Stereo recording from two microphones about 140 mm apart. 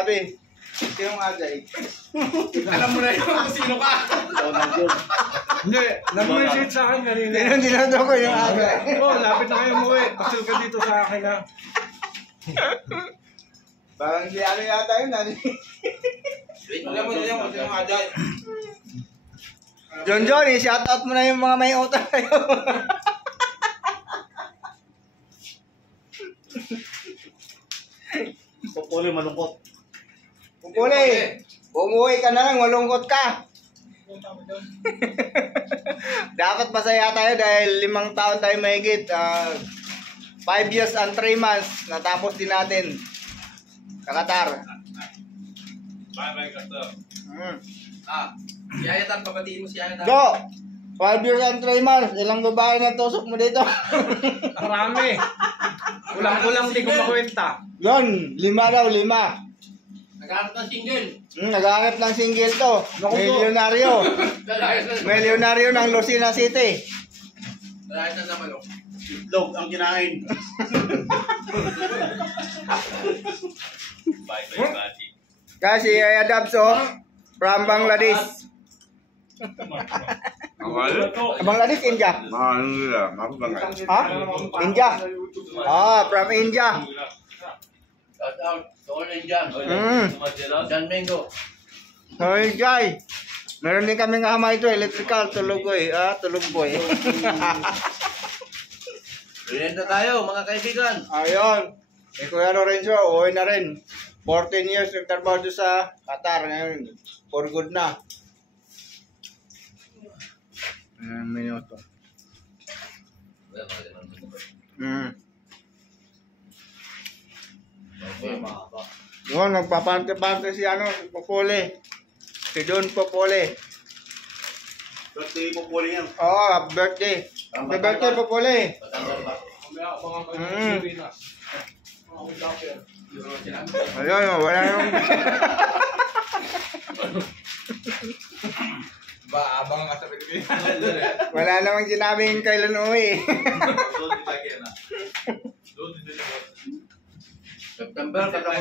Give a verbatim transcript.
Sabi, sino nga Jay? Alam mo na yun kung sino ka. Hindi, nag-message sa akin kanina. Dinando ko yung aga. Oo, lapit na kayo umuwi. Pasil ka dito sa akin ha. Parang si ano yata yun. Alam mo na yun kung sino nga Jay. John Johnny, shout out mo na yung mga may utang kayo. Pupuli, malungkot. Pupuli, umuwi ka na lang, malungkot ka. Dapat masaya tayo dahil limang taon tayo mahigit. Uh, five years and three months. Natapos din natin. Kakatar. Bye bye, Katar. Hmm. Ah, si Ayatan, papatiin mo si Ayatan. Go! five years and three months. Ilang babae na tusok mo dito? Marami. Kulang-kulang di ko makwenta. Yun, lima daw, lima. Naghahanap ng single. Hmm, naghahanap ng single to. Milyonaryo. Milyonaryo ng Lucena City. Dahil na naman o. Itlog ang kinain. Bye bye buddy. Kasi Ayadabs o. From Bangladesh. Bangladesh, India. Ha? India. Ah, from India. Shout out to all Indians. Mm. John Mengo. Hoy, Jai. Meron din kaming kama ito, electrical, tulog boy. Ah, tulog boy. Renta tayo, mga kaibigan. Ayun. Eh, Kuya Lorenzo, uwi na rin. fourteen years nagtrabaho doon sa Qatar ngayon. For good na. Ilang minuto. Hmm. Doon, nagpapante-pante si ano, si Popole. Si Don Popole. Birthday Popole yan. Oo, oh, birthday. Happy birthday Popole. Hmm. Ayun, wala yung... Ba, abang ka sa Pilipinas. Wala namang sinabing kailan uwi. September,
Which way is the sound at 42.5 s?
10° right (ahead or behind).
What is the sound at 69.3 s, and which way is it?
Speech, 15° right (ahead or behind).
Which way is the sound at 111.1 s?
10° left (ahead or behind).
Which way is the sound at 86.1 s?
15° right (ahead or behind).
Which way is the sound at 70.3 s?
25° right (ahead or behind).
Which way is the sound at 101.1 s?
30° right (ahead or behind).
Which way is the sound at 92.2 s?
10° right (ahead or behind).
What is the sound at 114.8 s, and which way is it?
Speech, 15° right (ahead or behind).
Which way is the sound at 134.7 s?
25° right (ahead or behind).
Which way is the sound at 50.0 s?
20° right (ahead or behind).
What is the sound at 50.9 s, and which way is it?
A man's voice, 35° right (ahead or behind).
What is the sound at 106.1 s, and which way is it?
A man's voice, 20° right (ahead or behind).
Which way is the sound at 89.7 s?
20° right (ahead or behind).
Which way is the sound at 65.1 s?
15° right (ahead or behind).